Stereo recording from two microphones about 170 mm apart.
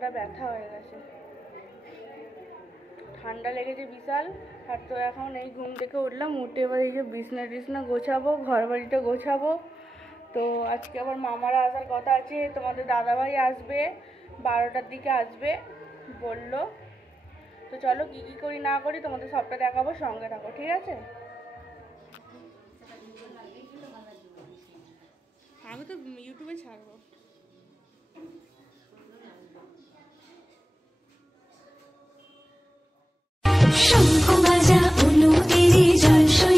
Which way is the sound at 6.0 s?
25° right (ahead or behind).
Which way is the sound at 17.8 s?
35° left (ahead or behind).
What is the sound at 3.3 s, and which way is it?
A woman's voice, 35° left (ahead or behind).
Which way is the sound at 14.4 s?
35° left (ahead or behind).